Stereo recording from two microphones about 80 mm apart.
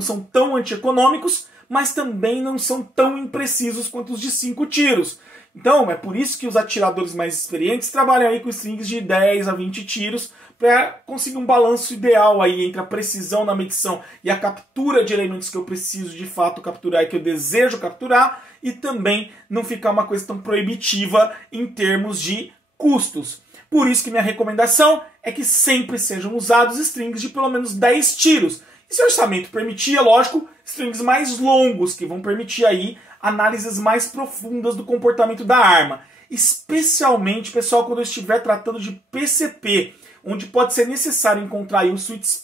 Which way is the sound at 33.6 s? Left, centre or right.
Centre.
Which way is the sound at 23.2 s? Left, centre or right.
Right.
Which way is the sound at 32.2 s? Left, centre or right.
Centre.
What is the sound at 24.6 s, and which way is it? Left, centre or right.
Speech, centre.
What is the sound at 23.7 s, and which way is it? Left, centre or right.
Speech, right.